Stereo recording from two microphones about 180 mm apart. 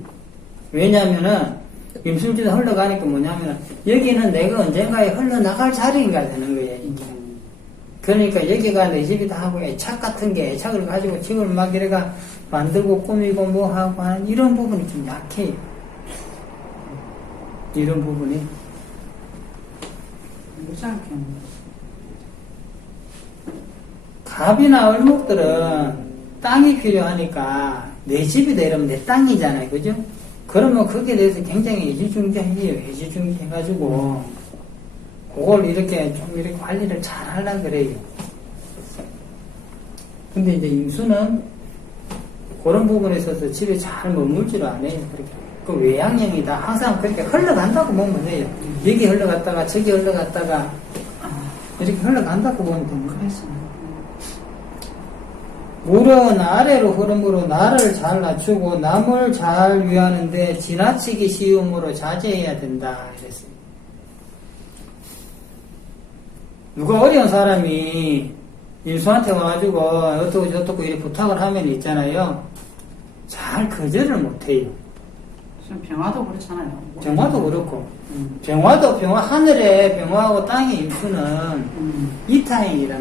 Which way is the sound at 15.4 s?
15° left (ahead or behind).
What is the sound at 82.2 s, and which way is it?
Speech, 20° left (ahead or behind).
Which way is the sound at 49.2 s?
20° left (ahead or behind).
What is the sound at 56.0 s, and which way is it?
A woman's voice, 20° left (ahead or behind).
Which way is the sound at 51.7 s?
20° left (ahead or behind).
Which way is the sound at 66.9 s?
20° left (ahead or behind).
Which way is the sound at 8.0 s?
20° left (ahead or behind).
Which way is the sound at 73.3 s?
20° left (ahead or behind).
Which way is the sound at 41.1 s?
10° left (ahead or behind).